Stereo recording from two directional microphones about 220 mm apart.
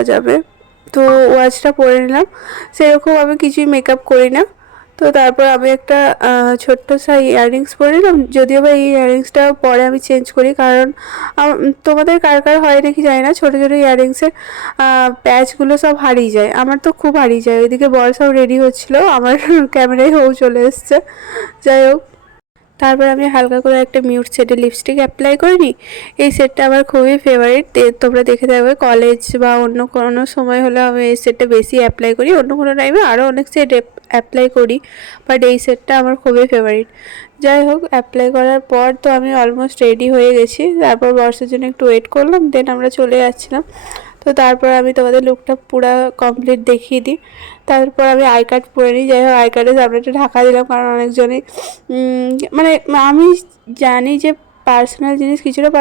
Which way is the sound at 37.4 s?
45° right (ahead or behind).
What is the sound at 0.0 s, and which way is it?
Speech, 40° right (ahead or behind).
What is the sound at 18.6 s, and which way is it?
Speech, 40° right (ahead or behind).